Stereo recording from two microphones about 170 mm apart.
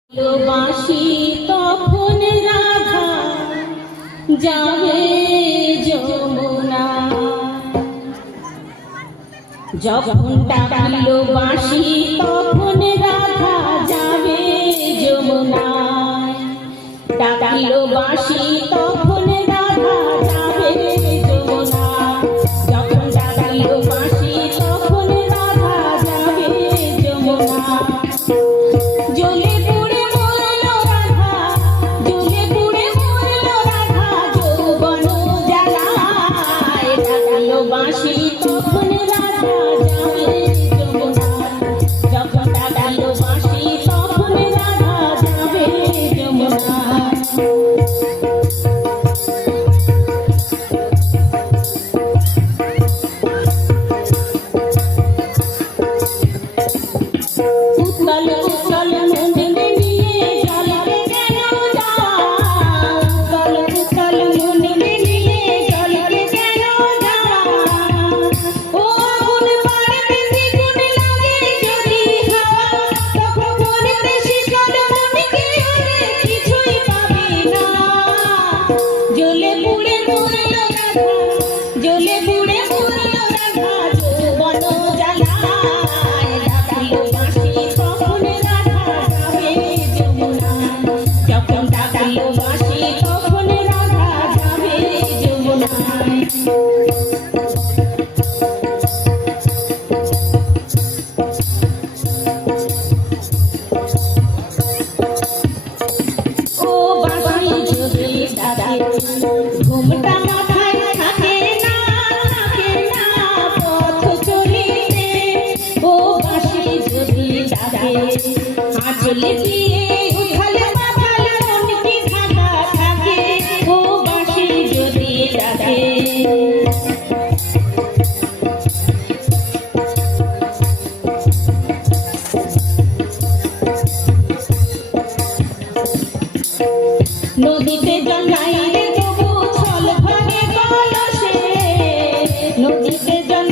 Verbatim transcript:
বাঁশি তখন রাধা যাবে যমুনা, যখন ডাকল বাঁশি তখন রাধা যাবে যমুনা, ডাকল বাঁশি তখন রাধা যাবে যমুনা, যখন ডাকল বাঁশি তখন রাধা যাবে যমুনা। জ্বলে পুড়ে মরল রাধা, জ্বলে পুড়ে মরল রাধা যৌবন জ্বালায়, ডাকল বাঁশি তখন রাধা যাবে যমুনা, যখন ডাকল বাঁশি তখন রাধা যাবে যমুনা। উত্তল উত্তল মনে নিয়ে জলে কেন যাও, উত্তল উত্তল মনে নিয়ে জলে কেন যাও, ও আগুন বাড়তে দ্বিগুণ লাগে যদি হাওয়া, তখন করতে শিকল মনকে হলে কিছুই পাবে না। জ্বলে পুড়ে মরল রাধা, জ্বলে পুড়ে মরল রাধা যৌবন জ্বালায়, ডাকল বাঁশি তখন রাধা যাবে যমুনা, যখন ডাকল বাঁশি তখন রাধা যাবে যমুনায়। ও বাঁশি যদি ডাকে ঘুমটা মাথায় থাকে না, থাকে না পথ চলিতে, ও বাঁশি যদি ডাকে আঁচলে দিয়ে উঠালে মাথাল মনকে ঢাকা থাকে, ও বাঁশি যদি ডাকে। নদীতে জল নাই রে তবু ছল ভাগে কলসে, নদীতে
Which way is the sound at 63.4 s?
40° left (ahead or behind).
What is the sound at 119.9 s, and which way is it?
Music, 45° left (ahead or behind).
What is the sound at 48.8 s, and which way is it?
Music, 25° left (ahead or behind).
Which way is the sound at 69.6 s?
35° left (ahead or behind).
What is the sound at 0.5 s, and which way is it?
Speech, 30° left (ahead or behind).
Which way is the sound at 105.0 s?
5° left (ahead or behind).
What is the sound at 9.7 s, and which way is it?
Speech, 30° left (ahead or behind).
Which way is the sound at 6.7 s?
25° left (ahead or behind).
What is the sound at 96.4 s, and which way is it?
Music, 40° left (ahead or behind).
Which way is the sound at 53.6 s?
20° left (ahead or behind).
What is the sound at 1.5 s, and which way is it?
Music, 30° left (ahead or behind).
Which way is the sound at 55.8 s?
20° left (ahead or behind).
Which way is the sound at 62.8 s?
25° left (ahead or behind).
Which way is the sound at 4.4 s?
25° left (ahead or behind).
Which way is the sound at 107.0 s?
10° left (ahead or behind).